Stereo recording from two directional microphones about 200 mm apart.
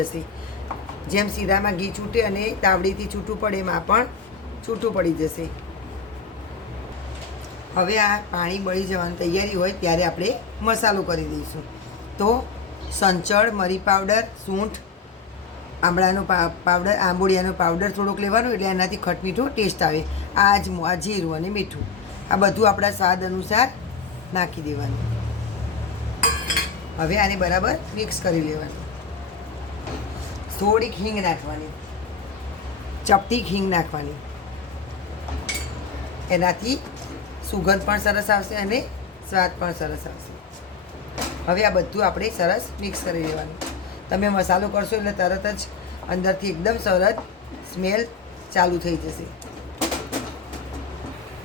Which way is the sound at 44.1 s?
50° left (ahead or behind).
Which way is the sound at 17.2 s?
35° left (ahead or behind).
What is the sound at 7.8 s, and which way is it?
Speech, 40° left (ahead or behind).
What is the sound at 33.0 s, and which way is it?
Speech, 35° left (ahead or behind).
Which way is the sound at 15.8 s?
35° left (ahead or behind).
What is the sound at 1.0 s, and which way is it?
A woman's voice, 45° left (ahead or behind).